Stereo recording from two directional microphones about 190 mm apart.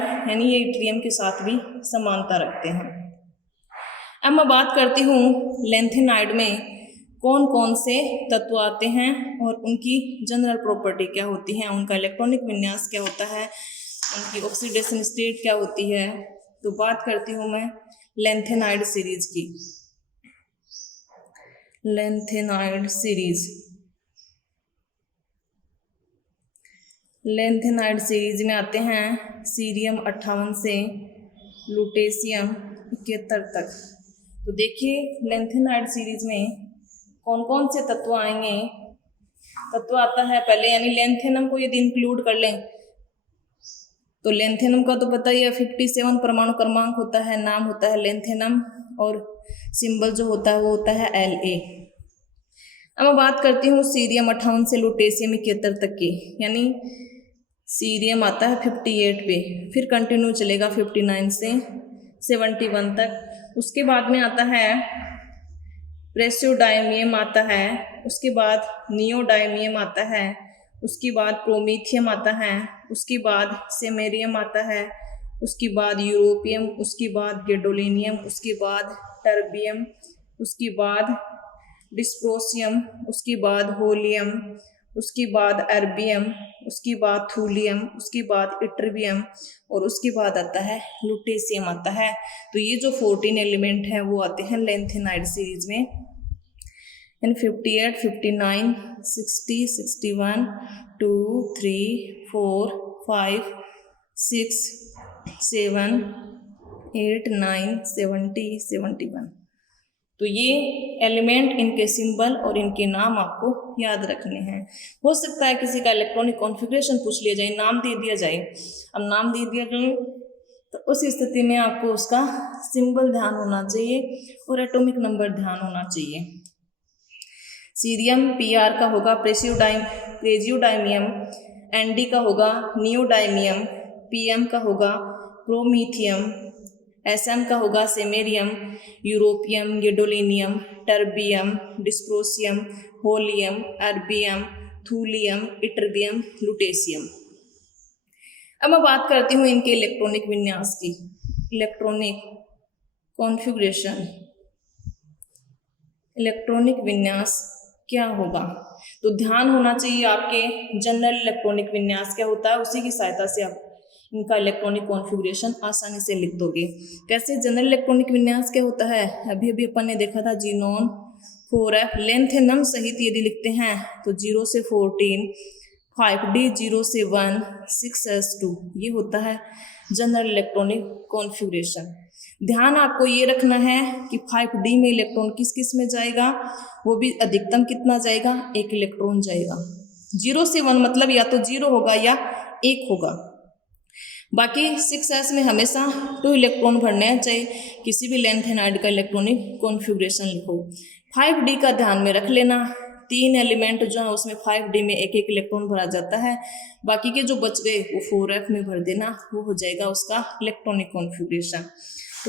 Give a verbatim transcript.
यानी ये इट्रियम के साथ भी समानता रखते हैं। अब मैं बात करती हूँ लैंथेनाइड में कौन कौन से तत्व आते हैं और उनकी जनरल प्रॉपर्टी क्या होती है, उनका इलेक्ट्रॉनिक विन्यास क्या होता है, उनकी ऑक्सीडेशन स्टेट क्या होती है। तो बात करती हूँ मैं लैंथेनाइड सीरीज की। लैंथेनाइड सीरीज लैंथेनाइड सीरीज में आते हैं सीरियम अट्ठावन से लुटेशियम इकहत्तर तक। तो देखिए लैंथेनाइड सीरीज में कौन कौन से तत्व आएंगे। तत्व आता है पहले, यानी लैंथेनम को यदि इंक्लूड कर लें तो लैंथेनम का तो पता ही है सत्तावन परमाणु क्रमांक होता है, नाम होता है लैंथेनम और सिंबल जो होता है वो होता है एल ए। अब मैं बात करती हूँ सीरियम अट्ठावन से लुटेशियम इकहत्तर तक की, यानी सीरियम आता है अट्ठावन पे, फिर कंटिन्यू चलेगा उनसठ से इकहत्तर तक। उसके बाद में आता है प्रेसियोडायमियम आता है, उसके बाद नियोडायमियम आता है, उसके बाद प्रोमीथियम आता है, उसके बाद सेमेरियम आता है, उसके बाद यूरोपियम, उसके बाद गैडोलिनियम, उसके बाद टर्बियम, उसके बाद डिस्प्रोसियम, उसके बाद होलियम, उसके बाद अर्बियम, उसके बाद थूलियम, उसके बाद इट्रिबियम और उसके बाद आता है लुटेशियम आता है। तो ये जो चौदह एलिमेंट हैं वो आते हैं लैंथेनाइड सीरीज में, इन अट्ठावन, उनसठ, साठ, इकसठ, to, three, four, five, six, seven, eight, nine, seventy, seventy one. तो ये एलिमेंट, इनके सिंबल और इनके नाम आपको याद रखने हैं। हो सकता है किसी का इलेक्ट्रॉनिक कॉन्फ़िगरेशन पूछ लिया जाए, नाम दे दिया जाए। अब नाम दे दिया जाए तो उस स्थिति में आपको उसका सिंबल ध्यान होना चाहिए और एटॉमिक नंबर ध्यान होना चाहिए। सीरियम पी आर का होगा प्रेसियोडाइम प्रेजियोडाइमियम, एन डी का होगा नियोडाइमियम, पी एम का होगा प्रोमीथियम, एस एम का होगा samarium, europium, gadolinium, terbium, dysprosium, holmium, erbium, thulium, इट्रिबियम, lutetium. अब मैं बात करती हूँ इनके इलेक्ट्रॉनिक विन्यास की, इलेक्ट्रॉनिक कॉन्फ़िगरेशन, इलेक्ट्रॉनिक विन्यास क्या होगा। तो ध्यान होना चाहिए आपके जनरल इलेक्ट्रॉनिक विन्यास क्या होता है, उसी की सहायता से आप इनका इलेक्ट्रॉनिक कॉन्फ़िगरेशन आसानी से लिख दोगे। कैसे जनरल इलेक्ट्रॉनिक विन्यास क्या होता है, अभी अभी अपन ने देखा था जीनोन फोर एफ लैंथेनम सहित यदि लिखते हैं तो जीरो से फोर्टीन, फाइव डी जीरो से वन, सिक्स एस टू, ये होता है जनरल इलेक्ट्रॉनिक कॉन्फ़िगरेशन। ध्यान आपको ये रखना है कि फाइव डी में इलेक्ट्रॉन किस किस में जाएगा, वो भी अधिकतम कितना जाएगा, एक इलेक्ट्रॉन जाएगा। जीरो से वन मतलब या तो जीरो होगा या एक होगा। बाकी सिक्स एस में हमेशा टू इलेक्ट्रॉन भरने हैं, चाहे किसी भी लैंथेनाइड का इलेक्ट्रॉनिक कॉन्फ़िगरेशन लिखो। फाइव डी का ध्यान में रख लेना, तीन एलिमेंट जो है उसमें फाइव डी में एक एक इलेक्ट्रॉन भरा जाता है, बाकी के जो बच गए वो फोर एफ में भर देना, वो हो जाएगा उसका इलेक्ट्रॉनिक कॉन्फ़िगरेशन। तो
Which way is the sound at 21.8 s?
50° left (ahead or behind).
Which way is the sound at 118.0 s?
35° left (ahead or behind).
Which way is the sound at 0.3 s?
35° left (ahead or behind).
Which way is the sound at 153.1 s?
50° left (ahead or behind).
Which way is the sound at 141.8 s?
45° left (ahead or behind).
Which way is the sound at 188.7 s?
35° left (ahead or behind).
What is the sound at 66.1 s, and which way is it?
A woman's voice, 50° left (ahead or behind).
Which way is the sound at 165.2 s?
40° left (ahead or behind).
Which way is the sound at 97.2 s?
45° left (ahead or behind).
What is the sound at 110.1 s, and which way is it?
A woman's voice, 35° left (ahead or behind).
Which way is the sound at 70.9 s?
50° left (ahead or behind).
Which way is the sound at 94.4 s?
45° left (ahead or behind).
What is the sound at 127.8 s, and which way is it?
A woman's voice, 45° left (ahead or behind).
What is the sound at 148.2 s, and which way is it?
Speech, 45° left (ahead or behind).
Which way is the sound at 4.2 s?
35° left (ahead or behind).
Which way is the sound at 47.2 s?
45° left (ahead or behind).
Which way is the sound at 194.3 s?
45° left (ahead or behind).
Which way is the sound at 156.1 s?
50° left (ahead or behind).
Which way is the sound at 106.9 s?
45° left (ahead or behind).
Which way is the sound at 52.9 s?
50° left (ahead or behind).